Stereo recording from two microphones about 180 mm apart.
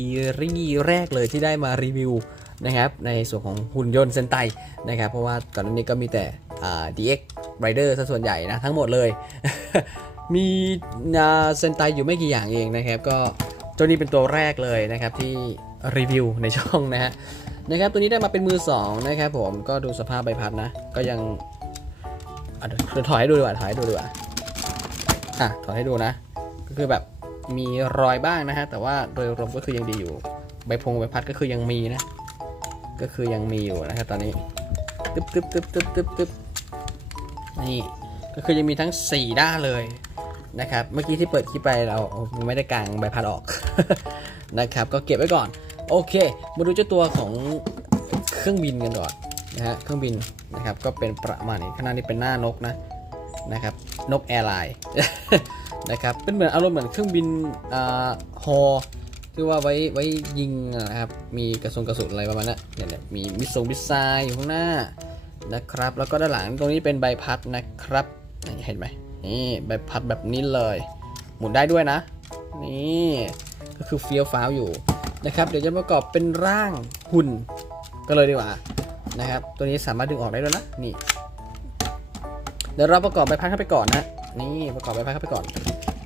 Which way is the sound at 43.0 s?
10° right (ahead or behind).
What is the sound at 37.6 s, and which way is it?
Speech, 5° right (ahead or behind).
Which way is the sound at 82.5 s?
20° right (ahead or behind).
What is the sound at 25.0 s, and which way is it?
Music, 5° right (ahead or behind).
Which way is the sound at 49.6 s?
20° right (ahead or behind).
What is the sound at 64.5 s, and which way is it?
Music, 20° right (ahead or behind).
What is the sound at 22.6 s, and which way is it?
Speech, 10° right (ahead or behind).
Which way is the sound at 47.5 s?
25° right (ahead or behind).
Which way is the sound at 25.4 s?
15° right (ahead or behind).